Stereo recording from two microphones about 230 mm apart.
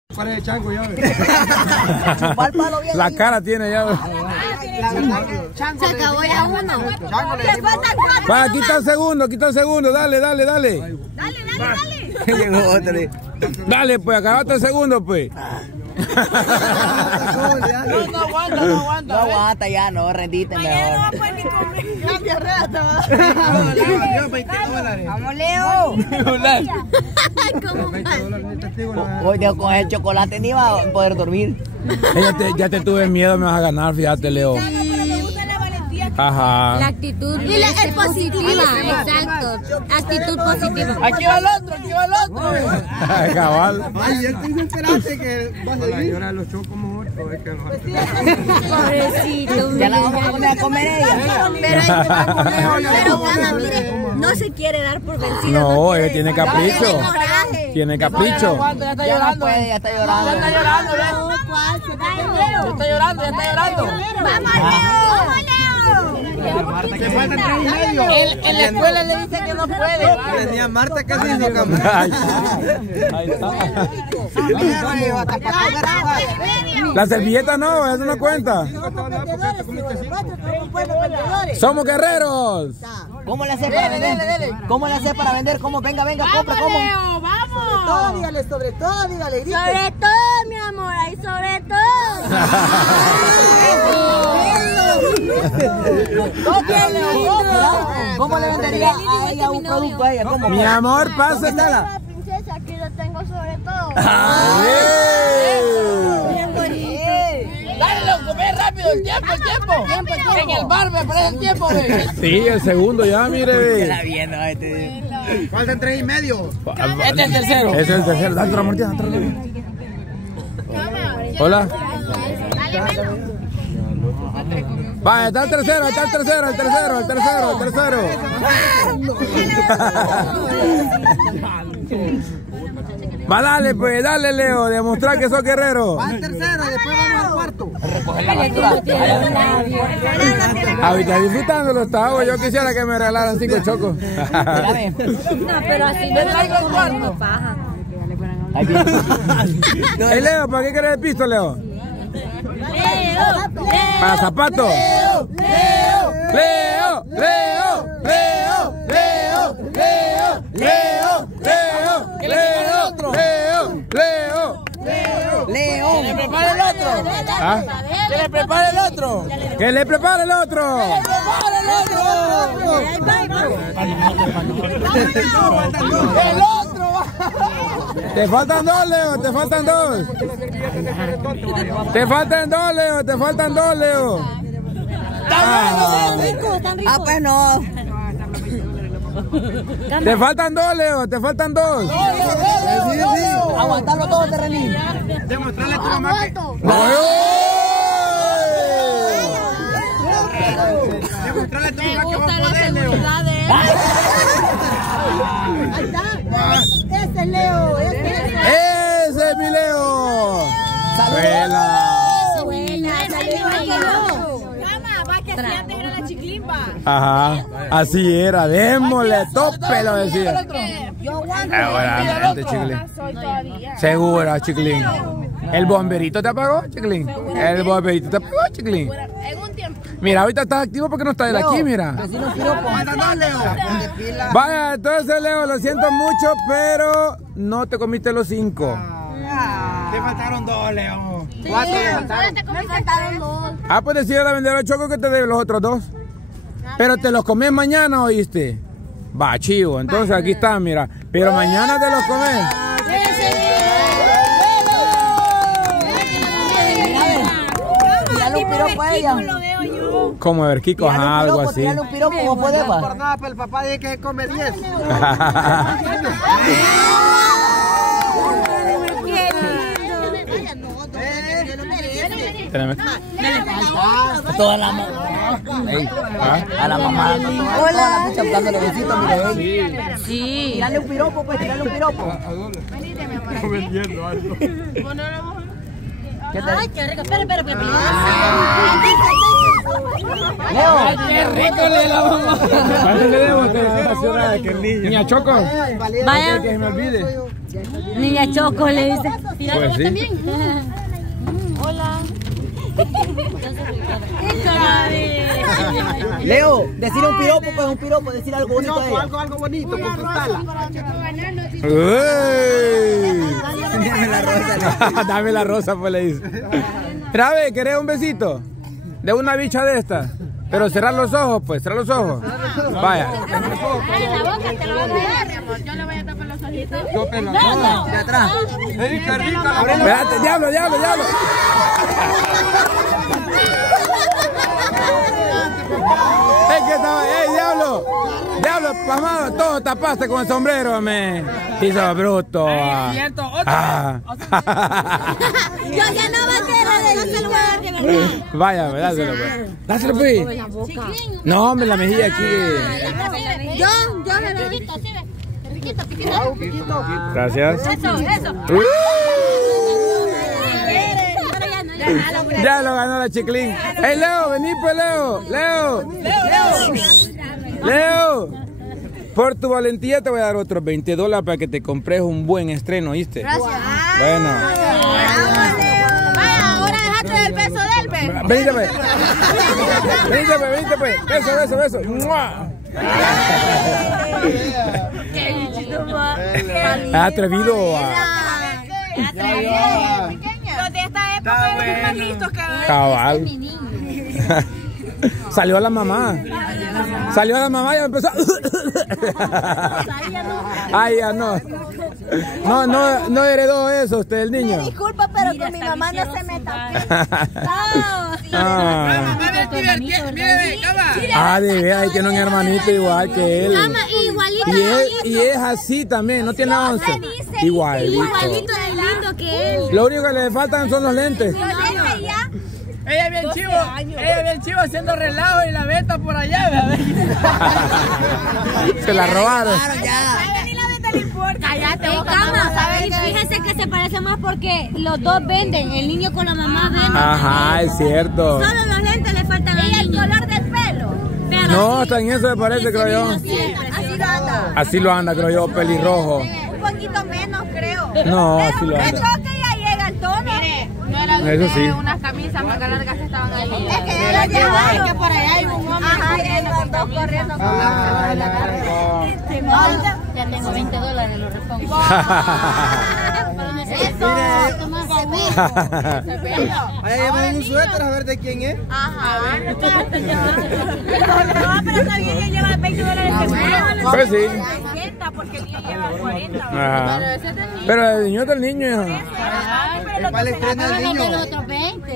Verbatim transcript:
Para el chango ya. La cara tiene ya. Se acabó ya uno. Va, quita el segundo, quita el segundo. Dale, dale, dale. Dale, dale, dale. Dale, pues, acabaste el segundo, pues. No, no aguanta, no aguanta. No aguanta ya, no, rendite mejor. No puede ni comer. La diarrea te va a dar. veinte dólares. Vamos, Leo. Hoy Leo con el chocolate ni va a poder dormir. Ya te, ya te tuve miedo, me vas a ganar, fíjate, Leo. Me gusta la valentía. Ajá. La actitud y la es positiva, exacto. Actitud positiva. Aquí va el otro, aquí va el otro. Cabal. Ay, él te hizo esperarte que vas a ir. Ahora los chocos muertos, es que nos pobrecito. Ya la vamos a poner a comer ella. Pero pero Caja, mire, no se quiere dar por vencido. No, ella tiene capricho. Tiene capricho. Ya está llorando, ya está llorando. Ya está llorando, ya está llorando, ya está llorando. Vamos, Leo, vamos, Leo. Te faltan tres y medio. En la escuela le dice que no puede. Tenía Marta casi en su cama. Ahí está. La servilleta no, eso no cuenta. Somos guerreros. ¿Cómo le hace para vender? ¿Cómo le hace para vender? ¿Cómo? Venga, venga, compra, ¿cómo? ¡Vamos! Sobre todo, dígale, sobre todo, dígale, grite. Sobre todo, mi amor, ahí sobre todo. ¿Cómo le vendería a ella un producto a ella? ¿Cómo? Mi amor, pásatela. Princesa, aquí lo tengo sobre todo. Bien bonito. Dale, loco, ve rápido, el tiempo, el tiempo. Tiempo, tiempo. En el bar me aparece el tiempo, ve. Sí, el segundo ya, mire, ve. Faltan tres y medio. Este es el tercero. Este es el tercero. Dale otra mordida, otra mordida. Hola. Vaya, está el tercero, está el tercero, el tercero, el tercero, el tercero. Va, dale, pues, dale, Leo, demostrar que sos guerrero. Va el tercero y después vamos al cuarto. Recoger la basura. Ahorita disfrutándolo estaba, yo quisiera que me regalaran cinco chocos. No, pero así me traigo el cuarto. Paja. Hey, Leo, ¿para qué querés el pisto, Leo? Leo, para zapatos. Leo, Leo, Leo, Leo, Leo, Leo, Leo, Leo, Leo, Leo, Leo, Leo, Leo. Que le prepare el otro. ¿Ah? Que le prepare el otro. Que le prepare el otro. Que le prepare el otro. El otro. Te faltan dos, Leo, te faltan dos. Te faltan dos, Leo, te faltan dos, Leo. Ah, ah pues no. Te faltan dos, Leo, te faltan dos. Aguantarlo todo, Terrenín. Demostrarle a tu mamá que... Demostrarle a tu mamá que va a poder, Leo. Ahí está. Ese es Leo, ese es Leo. Ese es mi Leo. Buena. Buena. Mamá, va que así antes era la chiclimba. Ajá, así era, démosle, tope lo decía. Yo aguanto. Ahora, chicle. Segura, Chiclín. ¿El bomberito te apagó, Chiclín? El bomberito te apagó, Chiclín. En un tiempo. Mira, ahorita estás activo porque no estás de aquí, mira. Vaya, entonces, Leo, lo siento mucho, pero no te comiste los cinco. Te faltaron dos, Leo. Cuatro te faltaron. Me faltaron dos. Ah, pues decide la vender los chocos que te dé los otros dos. Pero te los comes mañana, ¿oíste? Va, chivo. Entonces aquí está, mira. Pero mañana te los comes. Como a ver, Kiko, ajá, algo así. ¿Cómo puede va? Por nada, pero el papá dice que come diez. Toda la mamá. A la mamá. Hola. Dándole besitos, mire. Sí. Sí. Tirarle un piropo, pues, tirarle un piropo. Estoy vendiendo algo. Ay, qué rico. Espera, espera, espera. Leo. Ay, qué rico le la mamá. ¿Cuánto le debo? Estoy emocionada que el niño. Niña Choco. Vaya. Que se me olvide. Niña Choco le dice. Pues sí. También. Hola. Leo, decir un piropo, pues un piropo, decir algo bonito a ella. Algo, algo bonito, conquistarla. Dame la rosa. Dame la rosa, pues le dice. Trabe, ¿querés un besito? De una bicha de esta. Pero cerrar los ojos, pues, cerrar los ojos. Vaya. En la boca te lo voy a dar, mi amor. Yo le voy a tapar los ojitos. Yo pelo. De atrás. Espérate, diablo, diablo, diablo. Es que estaba, ey, diablo. Diablo, pasmado, todo tapaste con el sombrero, me. Hizo bruto. Ah. Yo ya no me quiero de celular, de verdad. Vaya, dáselo, pues. Dáselo, pues. No, hombre, la mejilla aquí. Yo, yo le doy. Piquito, piquito, piquito. Gracias. Eso, eso. Ya lo ganó la Chiclín. Hey, Leo, vení pues, Leo. Leo. Leo. Leo. Por tu valentía te voy a dar otros veinte dólares para que te compres un buen estreno, ¿viste? Gracias. Bueno. Vaya, ahora dejaste el beso de él, pues. Venite, pues. Venite, pues, venite, pues. Beso, beso, beso. ¡Mua! ¡Qué bichito más! Atrevido. Atrevido. Los de esta época son más listos que cabal. Salió la mamá. Salió la mamá y empezó. Ay, ya no. No, no, no heredó eso usted, el niño. Me disculpa, pero mira, con mi mamá no se meta. Ah, de verdad, tiene un hermanito igual que él. Y es, y es así también, no tiene once. Igualito. Igualito de lindo que él. Lo único que le faltan son los lentes. Ella es bien chivo, ella es bien chivo haciendo relajo y la Beta por allá, ¿verdad? Se la robaron. Cállate, cama. Y fíjese que se parece más porque los dos venden, el niño con la mamá vende. Ajá, es cierto. Solo los lentes le faltan al niño. ¿Y el color del pelo? Pero no, hasta en eso me parece, creo yo. Así lo anda. Así lo anda, creo yo, pelirrojo. Un poquito menos, creo. No, así lo anda. Creo que ya llega el tono. Mire, no era de sí. Unas camisas más largas que estaban ahí. Es que ya lo llevaron. Que por allá hay un hombre. Ajá, y hay dos corriendo con camisas de la cara. Ya tengo veinte dólares, lo repongo. Eso. Ahí llevan un suéter a ver de quién es. Ajá. No, pero está bien que lleva veinte dólares. Pues sí. Porque el niño lleva cuarenta. Pero ese es del niño. Pero el niño es del niño. Pero el niño.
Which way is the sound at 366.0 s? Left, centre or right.
Right.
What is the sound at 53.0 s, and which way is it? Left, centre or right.
Speech, left.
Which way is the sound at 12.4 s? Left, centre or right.
Right.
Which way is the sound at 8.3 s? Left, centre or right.
Centre.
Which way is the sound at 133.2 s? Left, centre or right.
Centre.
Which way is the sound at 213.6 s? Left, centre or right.
Right.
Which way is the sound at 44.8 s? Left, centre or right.
Right.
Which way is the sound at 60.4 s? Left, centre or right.
Centre.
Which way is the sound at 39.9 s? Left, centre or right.
Right.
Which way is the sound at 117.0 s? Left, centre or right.
Right.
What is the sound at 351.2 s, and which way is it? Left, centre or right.
Speech, right.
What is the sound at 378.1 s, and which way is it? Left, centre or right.
Hubbub, centre.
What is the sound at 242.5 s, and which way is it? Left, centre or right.
Speech, centre.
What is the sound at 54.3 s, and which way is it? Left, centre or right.
Speech, left.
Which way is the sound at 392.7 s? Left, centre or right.
Centre.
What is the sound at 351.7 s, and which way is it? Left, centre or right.
Speech, right.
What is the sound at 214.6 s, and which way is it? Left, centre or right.
Vehicle, left.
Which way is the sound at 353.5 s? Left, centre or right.
Left.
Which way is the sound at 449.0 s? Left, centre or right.
Centre.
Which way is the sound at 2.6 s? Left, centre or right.
Centre.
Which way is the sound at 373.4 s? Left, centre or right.
Left.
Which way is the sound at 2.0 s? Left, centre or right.
Centre.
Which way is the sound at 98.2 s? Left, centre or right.
Centre.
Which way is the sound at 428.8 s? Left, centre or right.
Centre.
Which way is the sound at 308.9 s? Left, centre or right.
Centre.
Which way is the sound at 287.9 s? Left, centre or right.
Centre.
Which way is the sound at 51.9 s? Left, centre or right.
Centre.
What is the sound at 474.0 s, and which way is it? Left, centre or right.
Speech, centre.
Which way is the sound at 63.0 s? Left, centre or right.
Centre.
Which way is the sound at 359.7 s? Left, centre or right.
Right.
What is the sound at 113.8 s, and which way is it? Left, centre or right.
Speech, right.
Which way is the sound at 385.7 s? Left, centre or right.
Centre.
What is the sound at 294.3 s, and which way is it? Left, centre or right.
Speech, right.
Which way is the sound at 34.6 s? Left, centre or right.
Left.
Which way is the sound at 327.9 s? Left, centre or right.
Right.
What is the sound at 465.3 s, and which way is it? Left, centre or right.
Speech, centre.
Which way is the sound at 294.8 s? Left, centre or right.
Left.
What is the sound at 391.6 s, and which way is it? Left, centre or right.
Speech, right.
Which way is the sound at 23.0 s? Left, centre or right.
Right.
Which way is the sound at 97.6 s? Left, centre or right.
Right.